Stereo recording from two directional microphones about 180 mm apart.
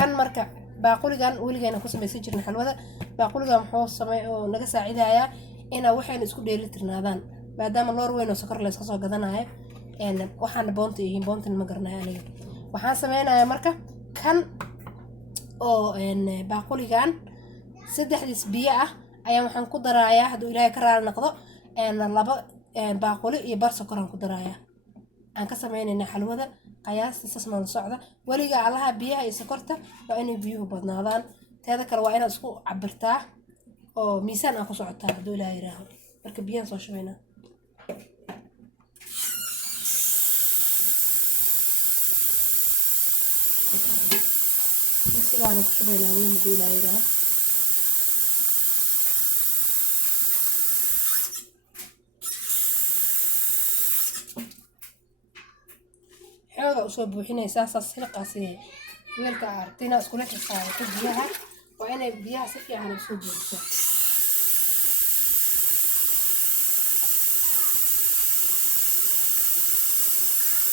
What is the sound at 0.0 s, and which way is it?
A woman's voice, 25° left (ahead or behind).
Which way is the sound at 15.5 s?
30° left (ahead or behind).